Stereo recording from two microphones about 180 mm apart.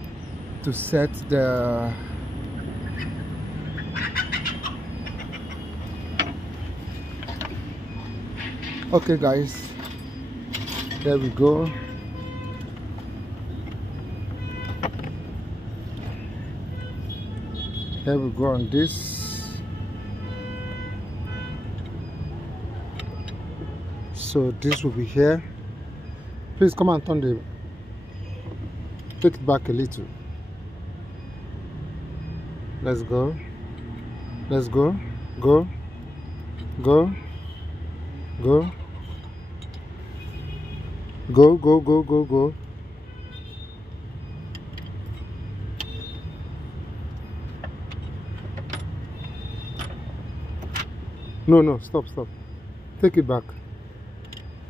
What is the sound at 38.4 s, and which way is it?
Speech, 10° left (ahead or behind).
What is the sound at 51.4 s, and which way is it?
Speech, 10° left (ahead or behind).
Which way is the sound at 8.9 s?
20° right (ahead or behind).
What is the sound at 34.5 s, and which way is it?
Speech, 5° left (ahead or behind).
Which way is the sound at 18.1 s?
5° left (ahead or behind).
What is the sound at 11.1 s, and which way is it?
Mechanisms, 5° right (ahead or behind).